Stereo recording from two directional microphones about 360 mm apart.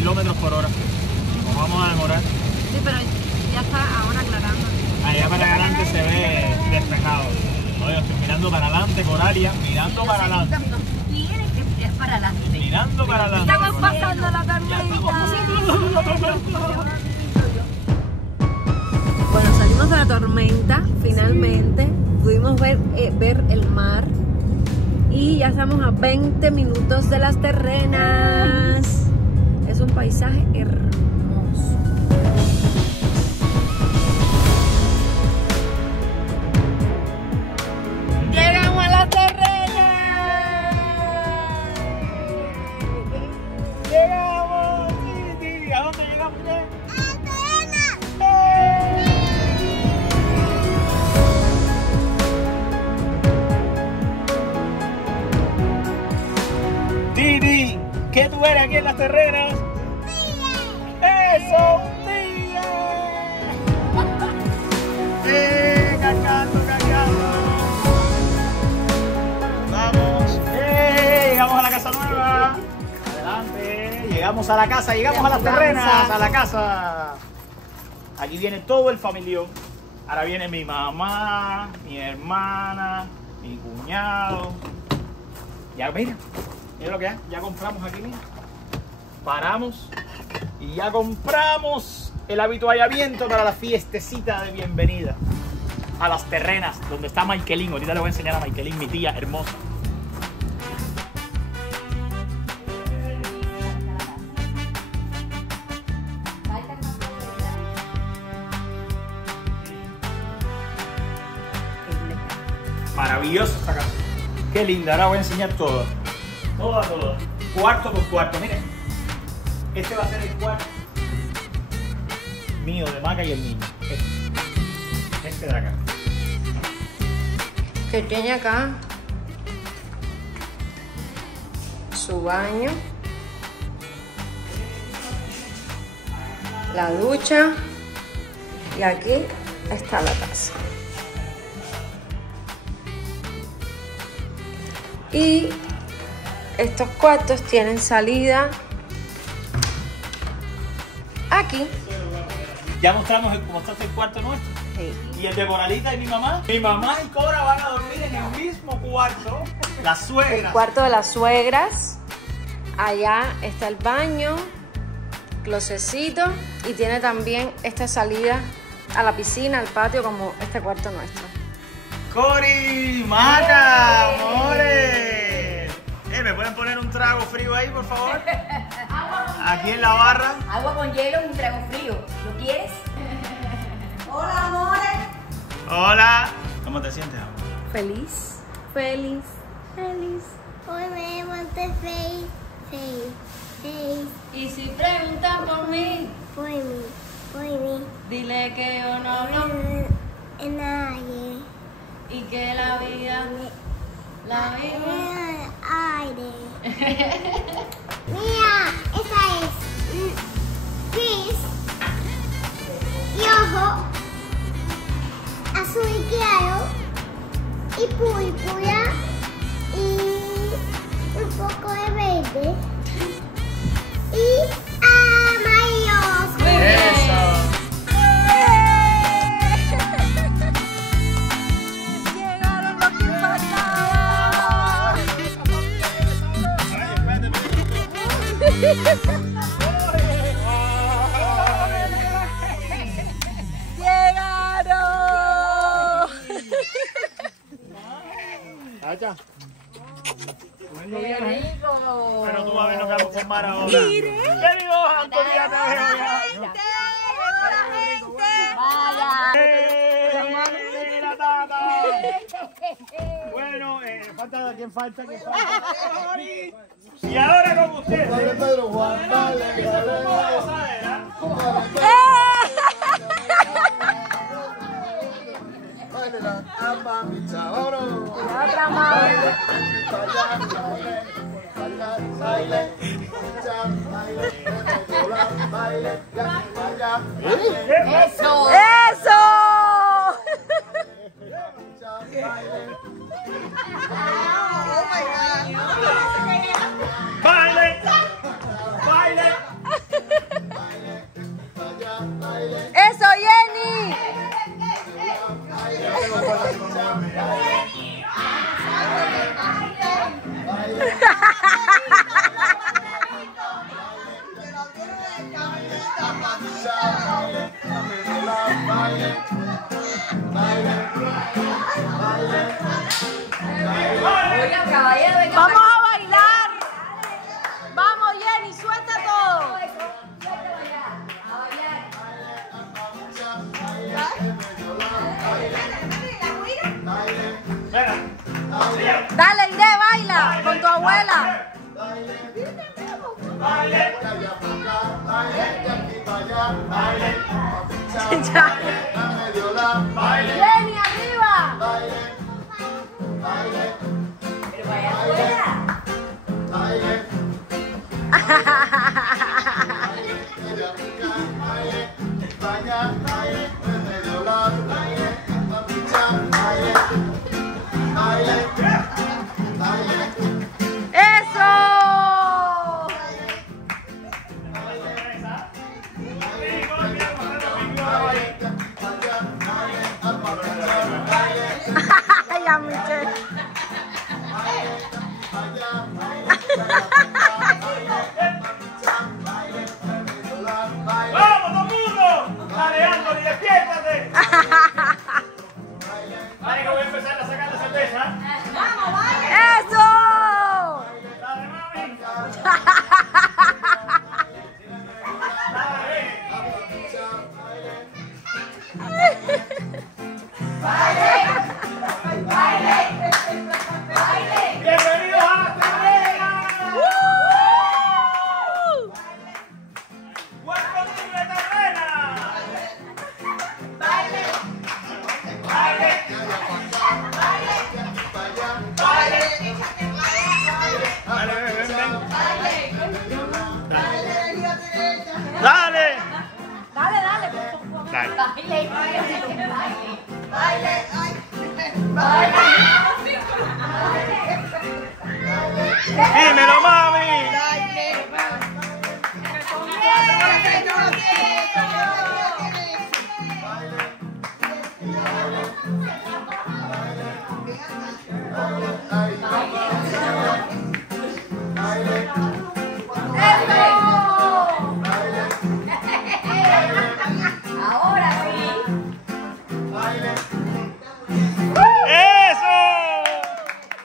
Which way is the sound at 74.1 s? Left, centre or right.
Centre.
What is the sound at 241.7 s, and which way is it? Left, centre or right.
Music, centre.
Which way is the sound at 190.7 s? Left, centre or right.
Centre.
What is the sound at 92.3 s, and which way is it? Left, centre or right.
A man's voice, centre.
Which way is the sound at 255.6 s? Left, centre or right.
Left.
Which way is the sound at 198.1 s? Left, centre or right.
Centre.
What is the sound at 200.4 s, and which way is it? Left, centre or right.
Child singing, centre.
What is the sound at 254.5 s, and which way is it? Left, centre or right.
Speech, centre.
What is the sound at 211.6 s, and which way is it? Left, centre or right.
Music, centre.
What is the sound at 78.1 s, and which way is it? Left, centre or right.
A man's voice, centre.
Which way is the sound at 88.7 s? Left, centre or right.
Centre.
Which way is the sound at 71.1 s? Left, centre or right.
Centre.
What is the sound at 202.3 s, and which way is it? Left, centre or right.
Child singing, centre.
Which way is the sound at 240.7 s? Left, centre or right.
Left.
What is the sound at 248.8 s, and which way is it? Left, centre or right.
Wild animals, centre.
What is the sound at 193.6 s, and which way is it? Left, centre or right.
A child's voice, centre.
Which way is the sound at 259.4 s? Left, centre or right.
Left.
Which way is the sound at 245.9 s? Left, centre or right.
Centre.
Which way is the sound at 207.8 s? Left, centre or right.
Centre.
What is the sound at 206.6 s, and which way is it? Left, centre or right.
Child singing, centre.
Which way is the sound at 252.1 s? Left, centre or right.
Centre.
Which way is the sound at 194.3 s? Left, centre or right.
Centre.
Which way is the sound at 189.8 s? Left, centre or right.
Centre.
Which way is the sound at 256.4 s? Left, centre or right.
Left.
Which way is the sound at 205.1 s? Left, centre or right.
Centre.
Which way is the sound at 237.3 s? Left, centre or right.
Centre.